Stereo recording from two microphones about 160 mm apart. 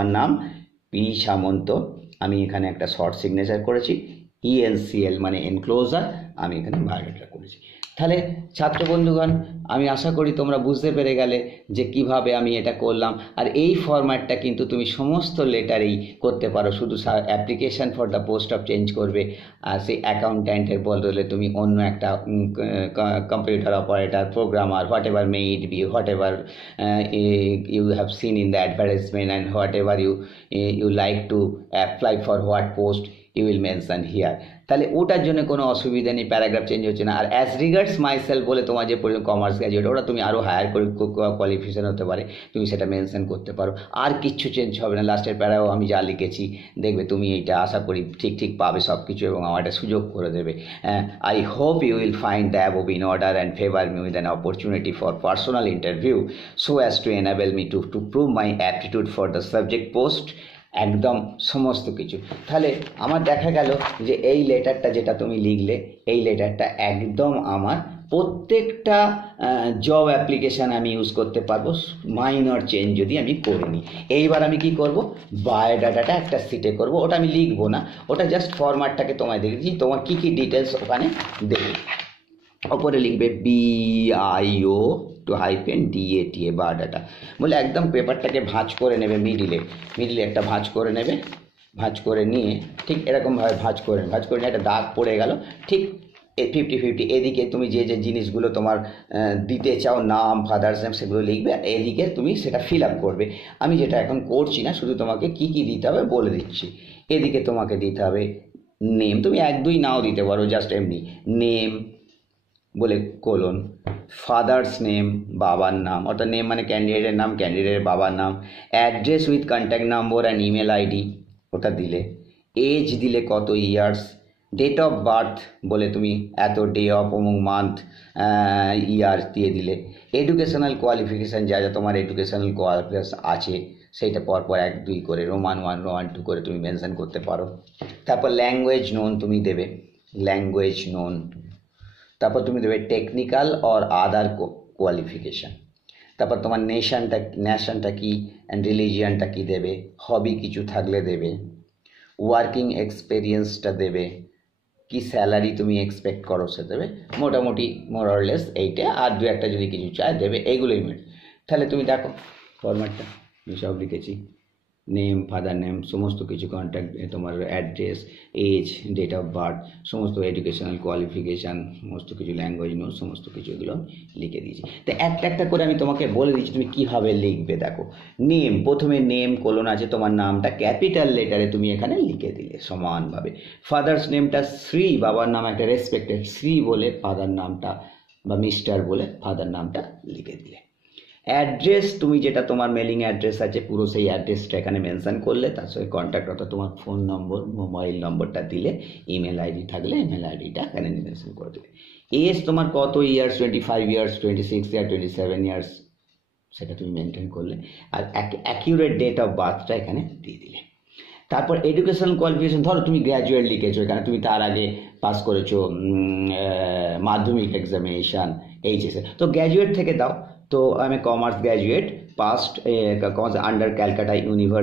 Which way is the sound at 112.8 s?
5° left (ahead or behind).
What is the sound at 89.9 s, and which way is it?
A man's voice, centre (ahead or behind).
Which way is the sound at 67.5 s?
10° right (ahead or behind).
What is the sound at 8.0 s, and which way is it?
Speech, 5° right (ahead or behind).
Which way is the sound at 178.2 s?
Centre (ahead or behind).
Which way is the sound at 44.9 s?
Centre (ahead or behind).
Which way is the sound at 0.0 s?
10° right (ahead or behind).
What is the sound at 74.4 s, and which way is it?
Speech, 5° right (ahead or behind).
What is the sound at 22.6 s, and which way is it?
A man's voice, centre (ahead or behind).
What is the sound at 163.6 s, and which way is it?
Speech, 10° right (ahead or behind).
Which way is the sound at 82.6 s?
10° left (ahead or behind).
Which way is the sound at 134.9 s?
Centre (ahead or behind).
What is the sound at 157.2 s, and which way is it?
Speech, centre (ahead or behind).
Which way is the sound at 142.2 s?
5° left (ahead or behind).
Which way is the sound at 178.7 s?
25° left (ahead or behind).